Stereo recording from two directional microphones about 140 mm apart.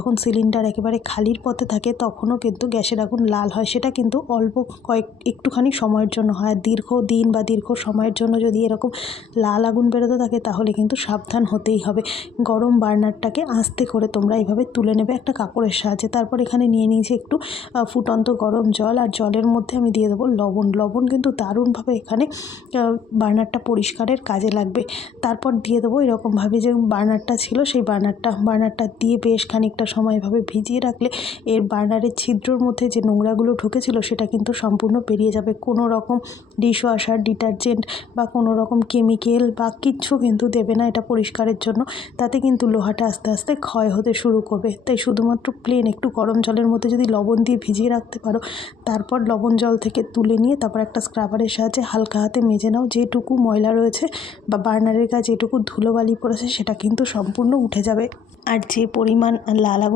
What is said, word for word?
যখন সিলিন্ডার একেবারে খালির পথে থাকে তখনও কিন্তু গ্যাসের আগুন লাল হয়, সেটা কিন্তু অল্প কয়েক একটুখানি সময়ের জন্য হয়। দীর্ঘ দিন বা দীর্ঘ সময়ের জন্য যদি এরকম লাল আগুন বেরোতে থাকে তাহলে কিন্তু সাবধান হতেই হবে। গরম বার্নারটাকে আস্তে করে তোমরা এইভাবে তুলে নেবে একটা কাপড়ের সাহায্যে। তারপর এখানে নিয়ে নিয়েছি একটু ফুটন্ত গরম জল, আর জলের মধ্যে আমি দিয়ে দেবো লবণ। লবণ কিন্তু দারুণভাবে এখানে বার্নারটা পরিষ্কারের কাজে লাগবে। তারপর দিয়ে দেবো এরকমভাবে যে বার্নারটা ছিল সেই বার্নারটা বার্নারটা দিয়ে বেশ খানিকটা সময় এভাবে ভিজিয়ে রাখলে এর বার্নারের ছিদ্রর মধ্যে যে নোংরাগুলো ঢুকেছিল সেটা কিন্তু সম্পূর্ণ বেরিয়ে যাবে। কোনো রকম ডিশওয়াশার, ডিটারজেন্ট বা কোনো রকম কেমিক্যাল বা কিচ্ছু কিন্তু দেবে না এটা পরিষ্কারের জন্য, তাতে কিন্তু লোহাটা আস্তে আস্তে ক্ষয় হতে শুরু করবে। তাই শুধুমাত্র প্লেন একটু গরম জলের মধ্যে যদি লবণ দিয়ে ভিজিয়ে রাখতে পারো, তারপর লবণ জল থেকে তুলে নিয়ে তারপর একটা স্ক্রাবারের সাহায্যে হালকা হাতে মেজে নাও। যেটুকু ময়লা রয়েছে বা বার্নারের গায়ে যেটুকু ধুলোবালি পড়েছে সেটা কিন্তু সম্পূর্ণ উঠে যাবে। আর যে পরিমাণ লাল আগুন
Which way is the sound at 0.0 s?
45° left (ahead or behind).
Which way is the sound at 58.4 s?
85° left.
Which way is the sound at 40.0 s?
40° left (ahead or behind).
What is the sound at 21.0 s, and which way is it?
A woman's voice, 45° left (ahead or behind).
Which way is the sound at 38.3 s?
25° left (ahead or behind).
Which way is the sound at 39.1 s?
45° left (ahead or behind).